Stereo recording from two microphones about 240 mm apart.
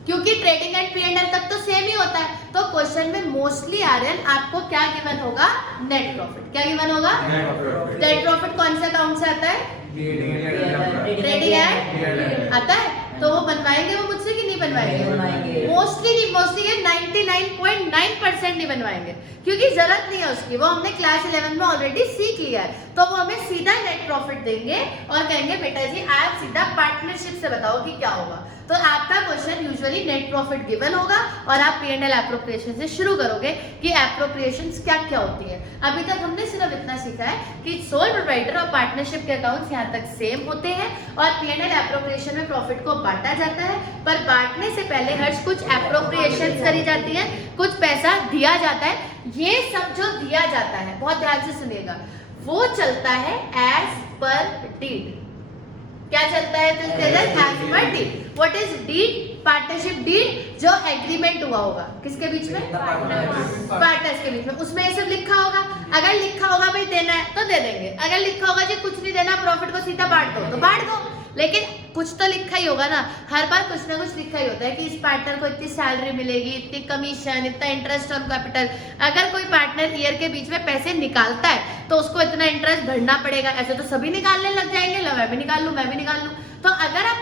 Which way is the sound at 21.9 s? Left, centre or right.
Centre.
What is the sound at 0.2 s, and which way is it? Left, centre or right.
A woman's voice, centre.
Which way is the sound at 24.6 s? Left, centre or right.
Centre.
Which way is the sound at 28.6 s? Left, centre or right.
Centre.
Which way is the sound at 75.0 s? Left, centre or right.
Centre.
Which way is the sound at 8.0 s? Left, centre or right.
Centre.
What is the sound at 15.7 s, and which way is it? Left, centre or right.
A woman's voice, centre.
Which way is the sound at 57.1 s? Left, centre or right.
Centre.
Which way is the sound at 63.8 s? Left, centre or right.
Centre.